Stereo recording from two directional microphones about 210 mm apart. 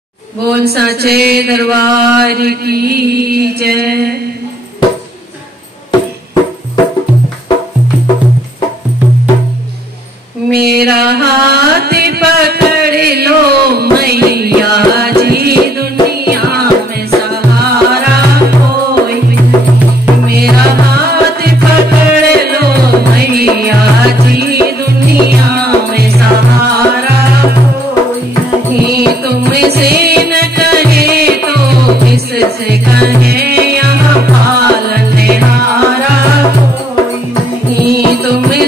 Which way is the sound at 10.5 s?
45° right (ahead or behind).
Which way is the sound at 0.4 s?
50° right (ahead or behind).